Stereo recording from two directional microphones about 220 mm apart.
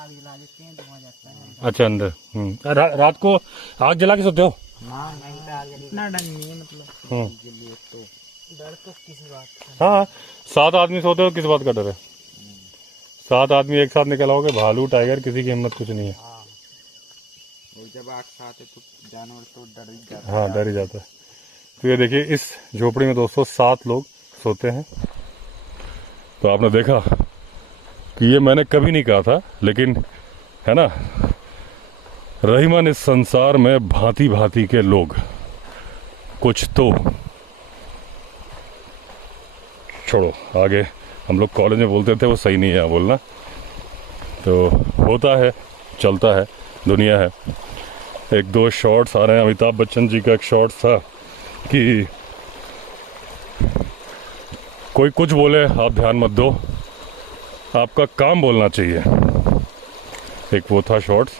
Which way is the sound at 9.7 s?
10° right (ahead or behind).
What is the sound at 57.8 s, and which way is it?
Speech, 50° right (ahead or behind).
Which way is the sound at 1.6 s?
5° right (ahead or behind).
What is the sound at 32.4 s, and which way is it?
Speech, 35° right (ahead or behind).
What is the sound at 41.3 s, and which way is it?
Speech, 45° right (ahead or behind).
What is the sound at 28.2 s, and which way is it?
Speech, 20° right (ahead or behind).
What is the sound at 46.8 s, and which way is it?
Speech, 35° right (ahead or behind).